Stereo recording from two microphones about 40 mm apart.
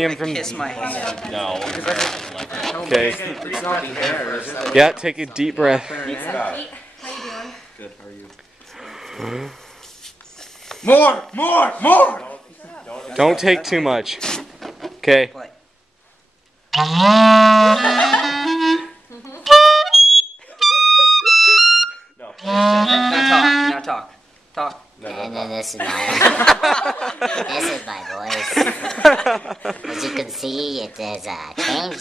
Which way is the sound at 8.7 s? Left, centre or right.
Centre.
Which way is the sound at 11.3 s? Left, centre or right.
Left.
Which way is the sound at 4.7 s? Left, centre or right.
Centre.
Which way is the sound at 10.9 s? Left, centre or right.
Left.